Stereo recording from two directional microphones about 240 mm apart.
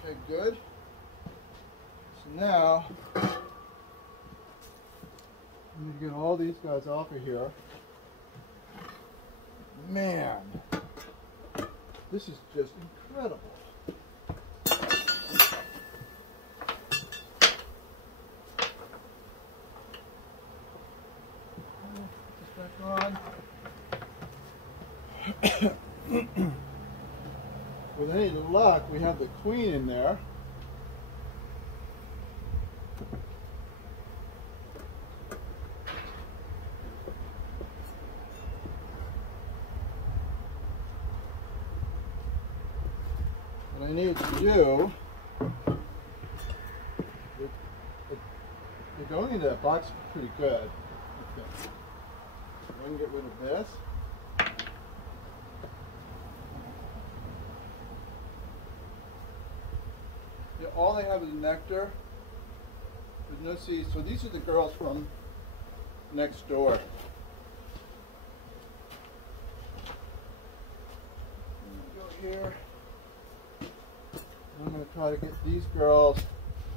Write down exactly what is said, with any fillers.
Okay, good. So now, I need to get all these guys off of here. Man, this is just incredible. On. With any luck, we have the queen in there. What I need to do, the going into that box is pretty good. Okay. I can get rid of this. Yeah, all they have is nectar. There's no seeds. So these are the girls from next door. I'm going to go here. I'm going to try to get these girls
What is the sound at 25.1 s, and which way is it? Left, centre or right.
Throat clearing, left.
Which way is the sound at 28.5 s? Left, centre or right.
Left.